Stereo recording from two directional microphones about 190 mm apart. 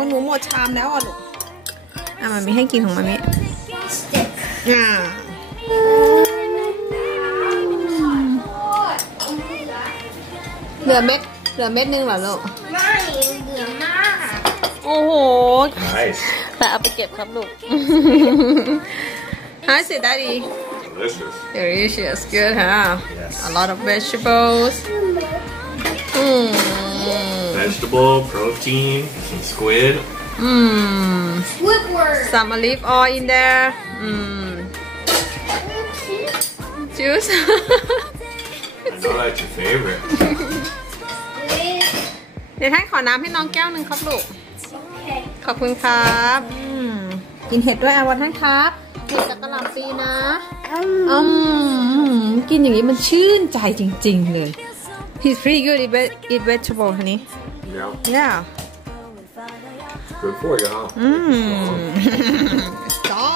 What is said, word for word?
หนูหมดชามแล้วอ่ะลูกอ่ะมันมีให้กินของมันนี้อ่าเหลือเม็ดเหลือเม็ดนึงเหรอลูกไม่เหลือมากโอ้โหแต่เอาไปเก็บครับลูก How's it, Daddy? Delicious. Delicious, good, huh? Yes. A lot of vegetables. Mm. Vegetable, protein, some squid. Mmm. Squidward. Some olive oil in there. Mmm. Juice. I know that's your favorite. เดี๋ยวให้ขอน้ำให้น้องแก้วหนึ่งครับลูกขอบคุณครับกินเห็ดด้วยอาวันท่านครับเห็ดกับกะหล่ำปีนะอืมกินอย่างนี้มันชื่นใจจริงๆเลย He's pretty good at eat vegetable honey Yeah Yeah Good for you huh อืม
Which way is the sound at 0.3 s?
35° right (ahead or behind).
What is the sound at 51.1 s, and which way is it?
A child's voice, 20° right (ahead or behind).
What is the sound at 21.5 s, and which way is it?
Speech, 5° right (ahead or behind).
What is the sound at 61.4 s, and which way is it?
Speech, 55° right (ahead or behind).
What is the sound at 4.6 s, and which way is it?
Speech, 40° right (ahead or behind).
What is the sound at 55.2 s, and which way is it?
Speech, 45° right (ahead or behind).